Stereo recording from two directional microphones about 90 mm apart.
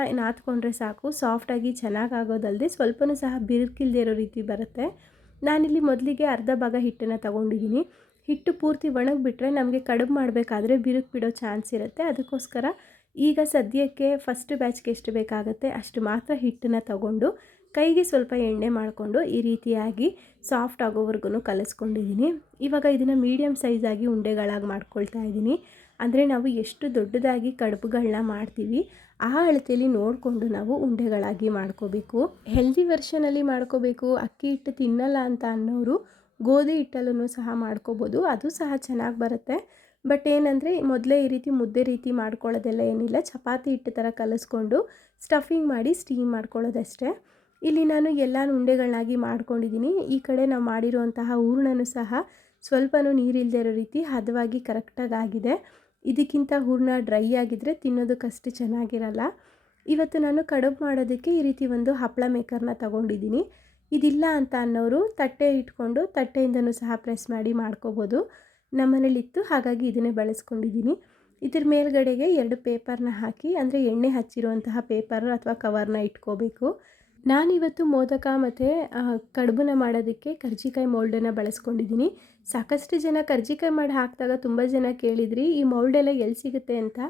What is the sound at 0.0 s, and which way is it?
A woman's voice, 25° left (ahead or behind).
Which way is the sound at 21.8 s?
25° left (ahead or behind).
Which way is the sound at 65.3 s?
35° left (ahead or behind).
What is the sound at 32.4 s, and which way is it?
A woman's voice, 75° left (ahead or behind).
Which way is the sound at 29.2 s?
45° left (ahead or behind).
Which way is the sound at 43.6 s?
35° left (ahead or behind).